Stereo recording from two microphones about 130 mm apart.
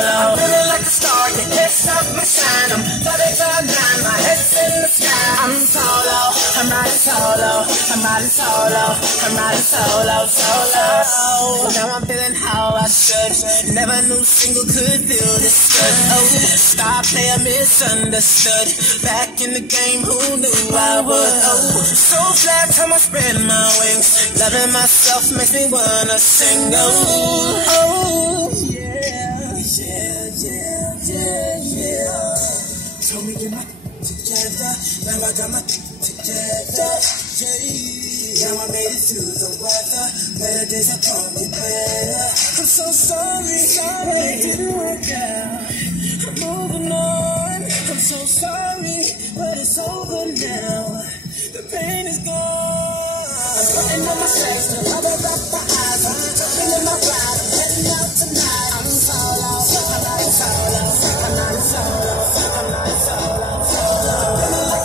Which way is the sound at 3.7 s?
20° right (ahead or behind).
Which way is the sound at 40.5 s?
25° left (ahead or behind).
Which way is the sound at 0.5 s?
Centre (ahead or behind).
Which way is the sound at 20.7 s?
Centre (ahead or behind).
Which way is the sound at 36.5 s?
25° left (ahead or behind).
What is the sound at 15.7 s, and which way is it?
Music, centre (ahead or behind).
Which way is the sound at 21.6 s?
Centre (ahead or behind).